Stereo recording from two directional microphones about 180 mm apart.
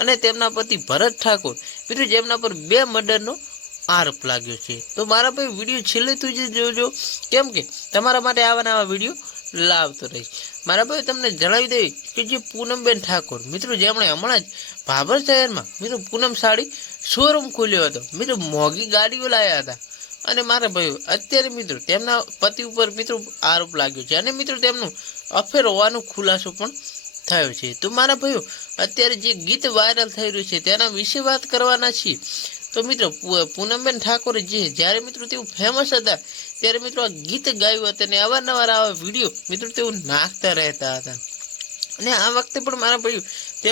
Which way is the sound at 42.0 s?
20° left (ahead or behind).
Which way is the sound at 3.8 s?
20° left (ahead or behind).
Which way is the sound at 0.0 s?
15° left (ahead or behind).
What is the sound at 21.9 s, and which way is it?
Speech, 20° left (ahead or behind).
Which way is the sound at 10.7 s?
20° left (ahead or behind).